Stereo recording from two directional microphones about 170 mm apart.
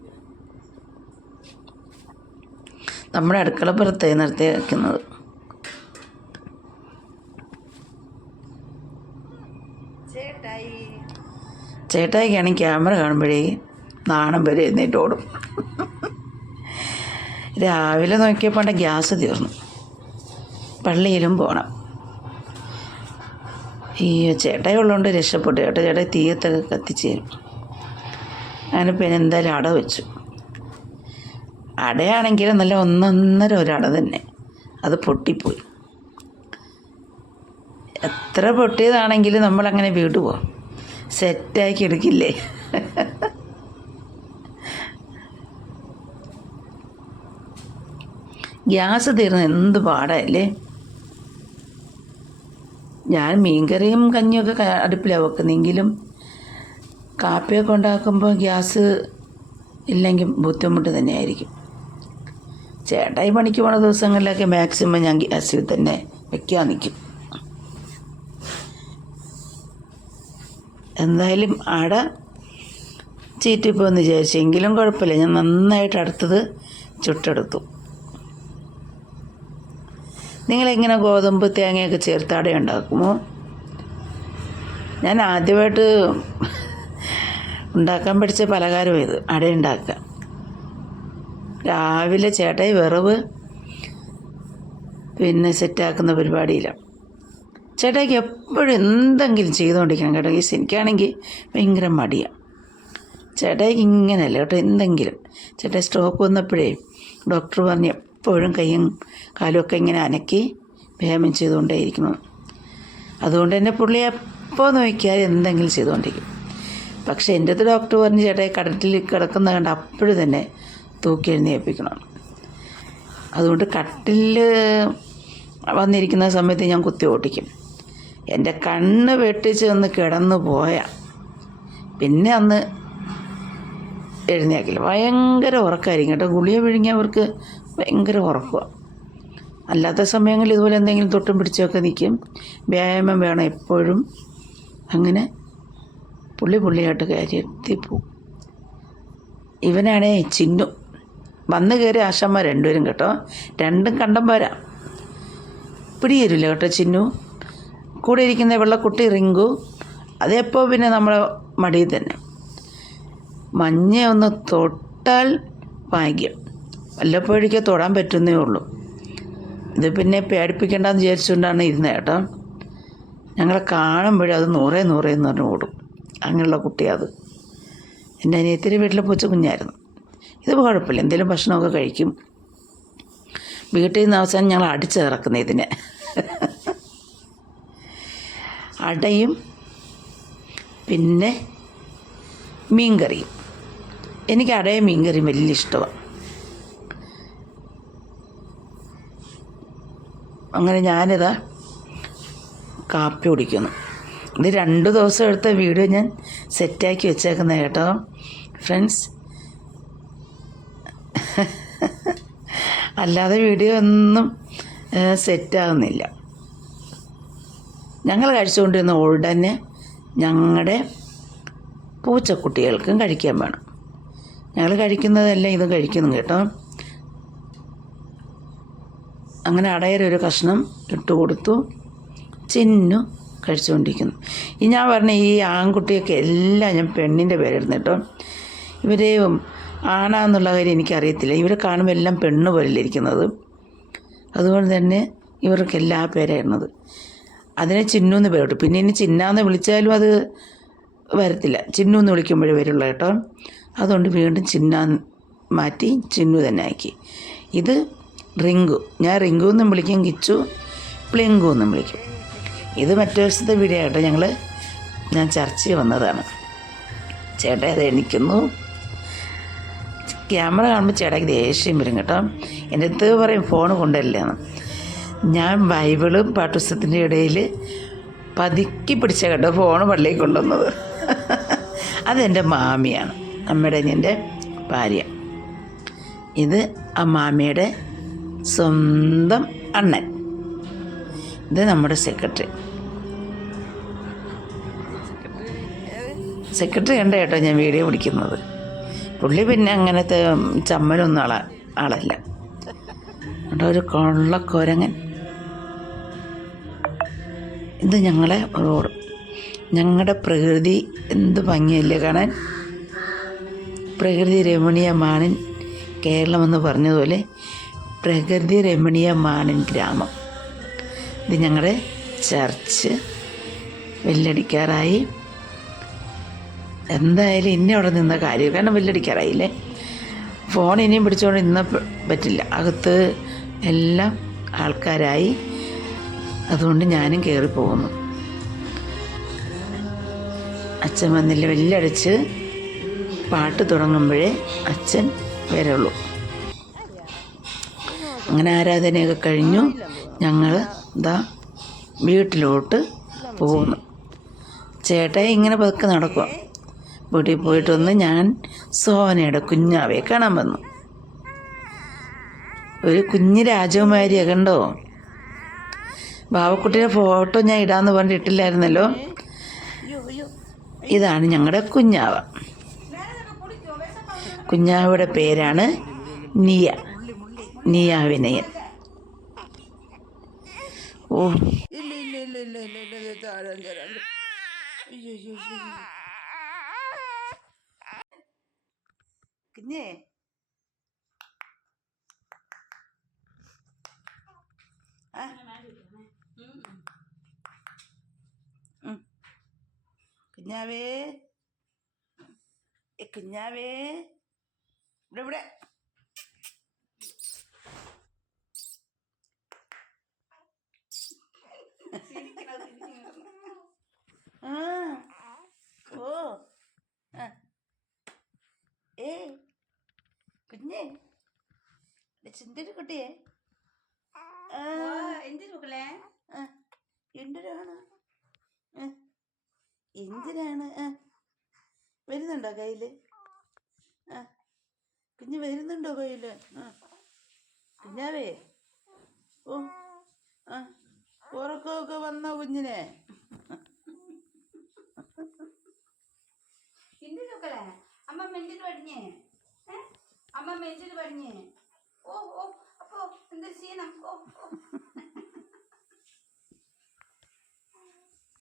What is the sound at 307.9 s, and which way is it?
Speech, centre (ahead or behind).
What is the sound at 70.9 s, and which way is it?
Speech, 10° right (ahead or behind).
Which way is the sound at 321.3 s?
5° right (ahead or behind).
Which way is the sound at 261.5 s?
15° right (ahead or behind).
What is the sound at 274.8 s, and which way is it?
Music, centre (ahead or behind).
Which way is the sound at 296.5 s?
Centre (ahead or behind).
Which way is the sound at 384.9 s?
25° right (ahead or behind).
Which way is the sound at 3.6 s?
Centre (ahead or behind).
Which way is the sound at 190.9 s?
10° right (ahead or behind).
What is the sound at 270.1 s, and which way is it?
Speech, 5° right (ahead or behind).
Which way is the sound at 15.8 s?
Centre (ahead or behind).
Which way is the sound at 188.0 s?
15° right (ahead or behind).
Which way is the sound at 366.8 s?
Centre (ahead or behind).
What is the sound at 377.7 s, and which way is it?
Speech, centre (ahead or behind).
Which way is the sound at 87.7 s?
10° right (ahead or behind).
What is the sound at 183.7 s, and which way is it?
Speech, 5° right (ahead or behind).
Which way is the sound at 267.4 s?
10° right (ahead or behind).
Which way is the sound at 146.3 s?
15° right (ahead or behind).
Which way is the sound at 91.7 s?
10° right (ahead or behind).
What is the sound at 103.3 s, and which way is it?
A woman's voice, 5° right (ahead or behind).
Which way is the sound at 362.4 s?
Centre (ahead or behind).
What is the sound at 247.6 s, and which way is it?
Speech, 10° right (ahead or behind).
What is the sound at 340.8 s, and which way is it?
A man's voice, 5° right (ahead or behind).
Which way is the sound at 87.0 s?
10° right (ahead or behind).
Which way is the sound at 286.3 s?
Centre (ahead or behind).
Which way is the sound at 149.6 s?
5° right (ahead or behind).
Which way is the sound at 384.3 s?
5° right (ahead or behind).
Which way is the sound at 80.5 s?
5° right (ahead or behind).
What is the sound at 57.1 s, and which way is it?
A woman's voice, 20° right (ahead or behind).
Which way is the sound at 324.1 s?
5° right (ahead or behind).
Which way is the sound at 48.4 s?
5° right (ahead or behind).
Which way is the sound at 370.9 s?
Centre (ahead or behind).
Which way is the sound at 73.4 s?
5° right (ahead or behind).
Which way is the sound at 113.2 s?
5° right (ahead or behind).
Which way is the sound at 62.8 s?
15° right (ahead or behind).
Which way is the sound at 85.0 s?
10° right (ahead or behind).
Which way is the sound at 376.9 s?
15° right (ahead or behind).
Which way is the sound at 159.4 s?
Centre (ahead or behind).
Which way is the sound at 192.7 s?
10° right (ahead or behind).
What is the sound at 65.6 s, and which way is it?
A woman's voice, 15° right (ahead or behind).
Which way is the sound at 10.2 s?
10° left (ahead or behind).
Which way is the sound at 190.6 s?
10° right (ahead or behind).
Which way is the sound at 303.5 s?
Centre (ahead or behind).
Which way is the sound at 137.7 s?
10° right (ahead or behind).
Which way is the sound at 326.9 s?
5° right (ahead or behind).